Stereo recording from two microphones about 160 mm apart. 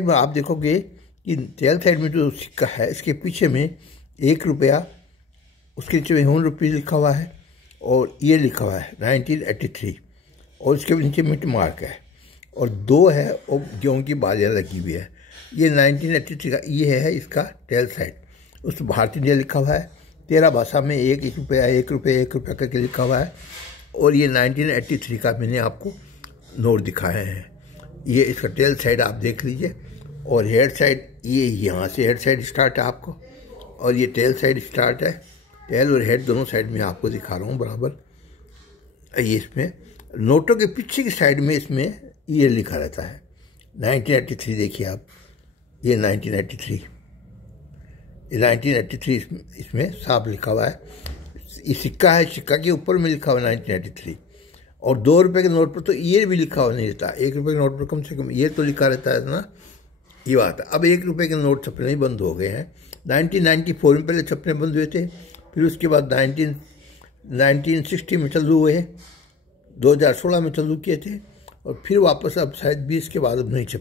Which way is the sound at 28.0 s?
50° left (ahead or behind).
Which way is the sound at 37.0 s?
50° left (ahead or behind).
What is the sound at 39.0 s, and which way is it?
Speech, 55° left (ahead or behind).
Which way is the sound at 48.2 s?
40° left (ahead or behind).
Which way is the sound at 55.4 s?
40° left (ahead or behind).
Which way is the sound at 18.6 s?
50° left (ahead or behind).